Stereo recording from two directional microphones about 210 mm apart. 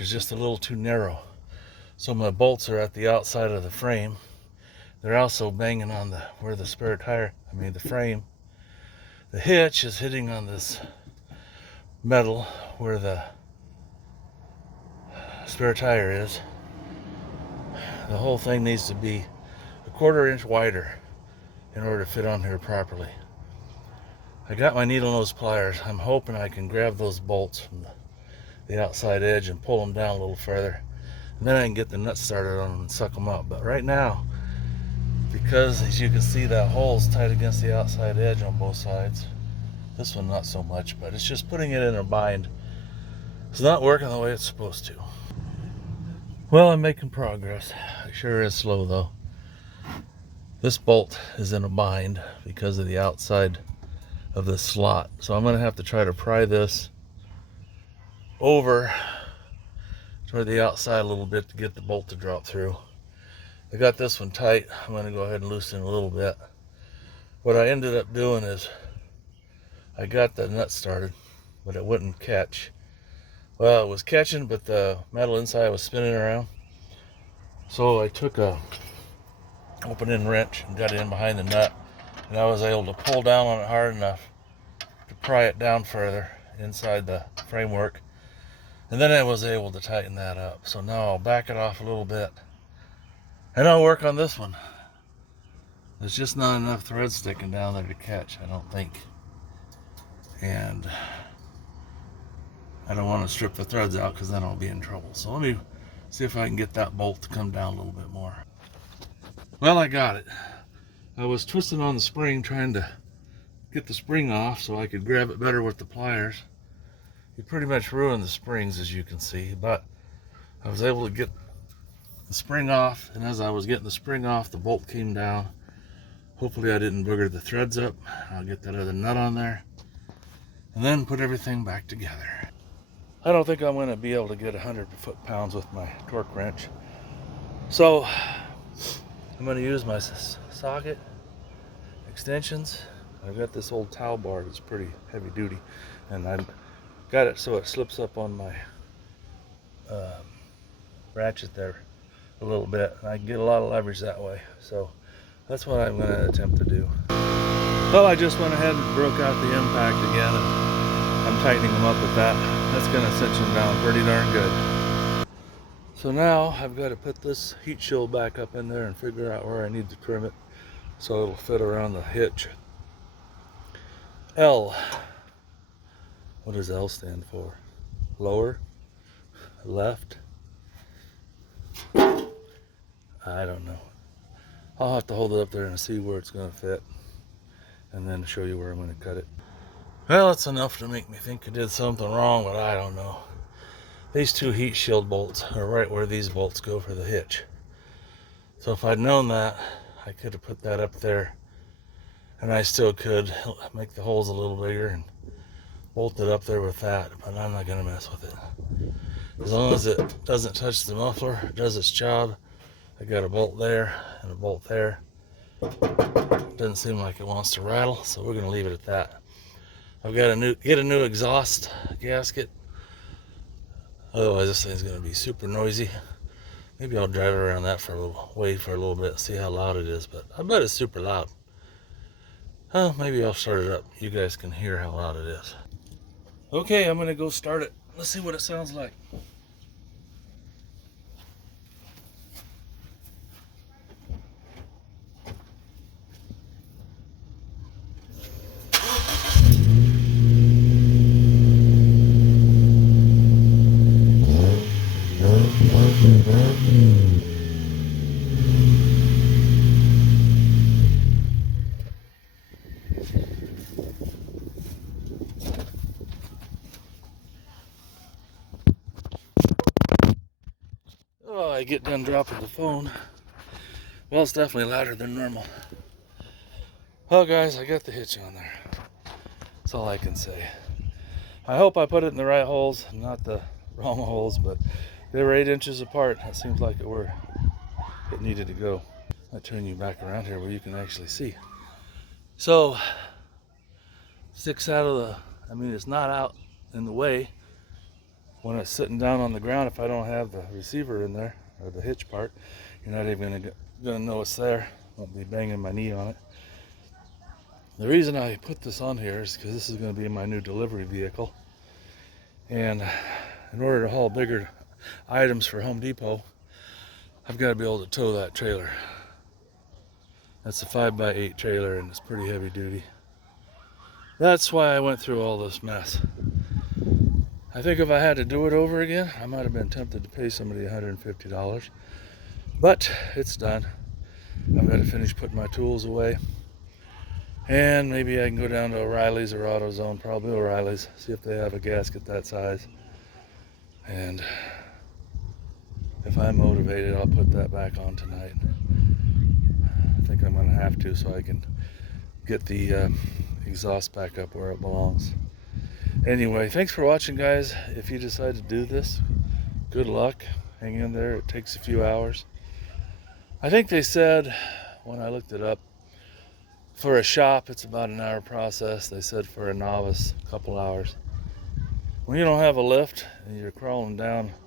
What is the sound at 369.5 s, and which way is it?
Speech, 40° right (ahead or behind).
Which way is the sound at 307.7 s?
20° right (ahead or behind).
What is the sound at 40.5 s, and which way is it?
Speech, 5° right (ahead or behind).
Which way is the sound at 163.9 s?
Centre (ahead or behind).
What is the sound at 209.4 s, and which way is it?
A man's voice, 15° right (ahead or behind).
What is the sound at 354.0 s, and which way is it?
Speech, 45° right (ahead or behind).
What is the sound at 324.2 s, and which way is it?
Speech, 25° right (ahead or behind).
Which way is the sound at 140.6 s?
5° left (ahead or behind).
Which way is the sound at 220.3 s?
25° right (ahead or behind).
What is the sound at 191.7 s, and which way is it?
A man's voice, 20° right (ahead or behind).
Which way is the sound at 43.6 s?
10° right (ahead or behind).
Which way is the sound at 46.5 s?
10° right (ahead or behind).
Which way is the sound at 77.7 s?
10° left (ahead or behind).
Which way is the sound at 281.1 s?
20° right (ahead or behind).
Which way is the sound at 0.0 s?
Centre (ahead or behind).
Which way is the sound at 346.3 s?
40° right (ahead or behind).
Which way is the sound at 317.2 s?
15° right (ahead or behind).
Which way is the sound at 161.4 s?
5° right (ahead or behind).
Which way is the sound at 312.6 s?
25° right (ahead or behind).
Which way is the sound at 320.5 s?
20° right (ahead or behind).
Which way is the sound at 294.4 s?
20° right (ahead or behind).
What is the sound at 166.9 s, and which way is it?
Speech, 25° right (ahead or behind).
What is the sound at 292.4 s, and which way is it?
Speech, 20° right (ahead or behind).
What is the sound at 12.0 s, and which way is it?
Speech, centre (ahead or behind).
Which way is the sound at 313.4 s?
40° right (ahead or behind).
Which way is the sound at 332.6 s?
30° right (ahead or behind).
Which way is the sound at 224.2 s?
25° right (ahead or behind).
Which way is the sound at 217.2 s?
20° right (ahead or behind).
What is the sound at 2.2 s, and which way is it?
Speech, 5° right (ahead or behind).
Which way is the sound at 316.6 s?
35° right (ahead or behind).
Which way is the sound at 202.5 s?
15° right (ahead or behind).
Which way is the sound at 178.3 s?
25° right (ahead or behind).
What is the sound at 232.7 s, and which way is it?
Speech, 25° right (ahead or behind).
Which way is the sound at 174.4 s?
25° right (ahead or behind).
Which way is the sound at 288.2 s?
20° right (ahead or behind).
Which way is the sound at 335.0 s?
30° right (ahead or behind).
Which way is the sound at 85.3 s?
5° right (ahead or behind).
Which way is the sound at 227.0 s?
30° right (ahead or behind).